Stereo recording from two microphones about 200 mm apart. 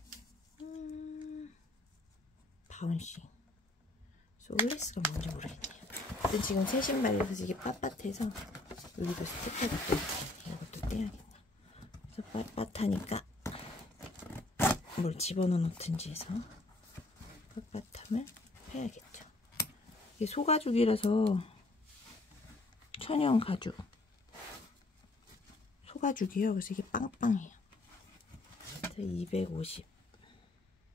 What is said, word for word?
음, 바운싱. 솔레스가 뭔지 모르겠네요. 근데 지금 새 신발이라서 이게 빳빳해서 여기도 스티커가 또 있네. 이것도 떼야겠네. 그래서 빳빳하니까 뭘 집어넣든지 해서 빳빳함을 빼야겠죠. 이게 소가죽이라서 천연 가죽. 소가죽이에요. 그래서 이게 빵빵해요. 이백오십.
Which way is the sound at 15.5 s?
30° left (ahead or behind).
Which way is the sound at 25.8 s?
35° left (ahead or behind).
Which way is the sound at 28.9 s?
30° left (ahead or behind).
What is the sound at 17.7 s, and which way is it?
Speech, 35° left (ahead or behind).